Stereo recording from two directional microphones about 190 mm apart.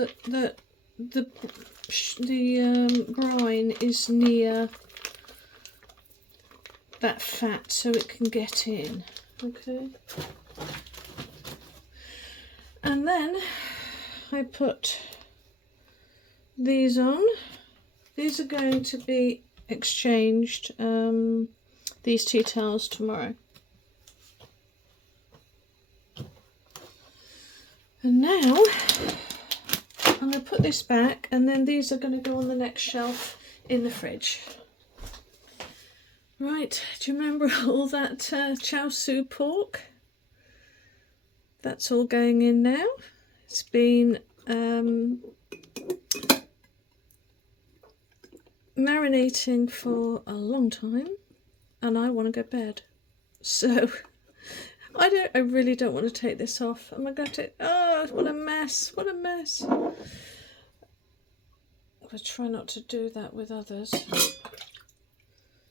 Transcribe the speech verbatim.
the the the um, brine is near that fat so it can get in. Okay, and then I put these on. These are going to be exchanged, um, these tea towels, tomorrow. And now I'm going to put this back, and then these are going to go on the next shelf in the fridge. Right, do you remember all that uh, chow suey pork? That's all going in now. It's been um, marinating for a long time, and I want to go to bed. So I don't. I really don't want to take this off. Am I going to? Oh, what a mess! What a mess! I'm going to try not to do that with others.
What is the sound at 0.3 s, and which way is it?
Speech, 50° left (ahead or behind).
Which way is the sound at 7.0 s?
50° left (ahead or behind).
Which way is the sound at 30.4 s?
45° left (ahead or behind).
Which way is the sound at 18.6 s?
50° left (ahead or behind).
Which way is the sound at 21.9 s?
40° left (ahead or behind).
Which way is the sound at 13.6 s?
55° left (ahead or behind).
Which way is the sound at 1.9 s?
50° left (ahead or behind).